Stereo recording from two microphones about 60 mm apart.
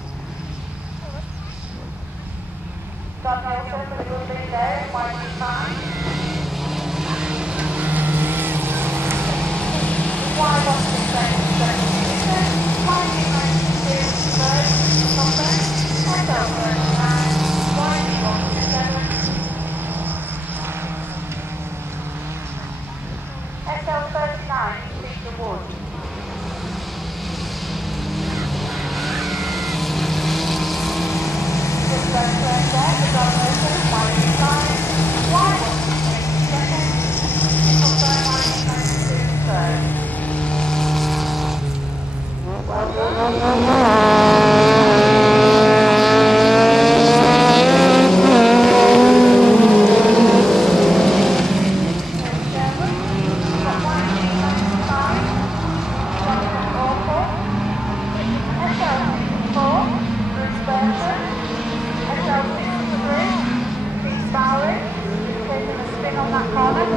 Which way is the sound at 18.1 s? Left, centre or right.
Right.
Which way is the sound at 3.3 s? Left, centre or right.
Right.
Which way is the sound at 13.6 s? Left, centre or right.
Left.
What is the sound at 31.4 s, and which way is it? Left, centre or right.
Speech, left.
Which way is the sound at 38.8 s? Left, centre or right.
Left.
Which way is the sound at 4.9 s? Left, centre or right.
Centre.